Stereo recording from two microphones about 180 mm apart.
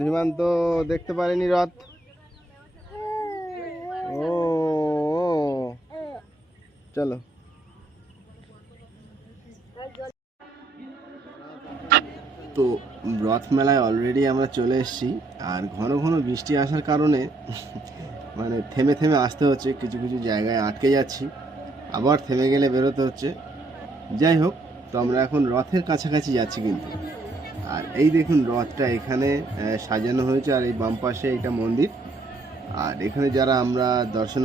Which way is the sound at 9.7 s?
25° left (ahead or behind).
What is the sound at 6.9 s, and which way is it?
Speech, 15° left (ahead or behind).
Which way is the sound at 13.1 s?
15° right (ahead or behind).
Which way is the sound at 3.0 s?
15° left (ahead or behind).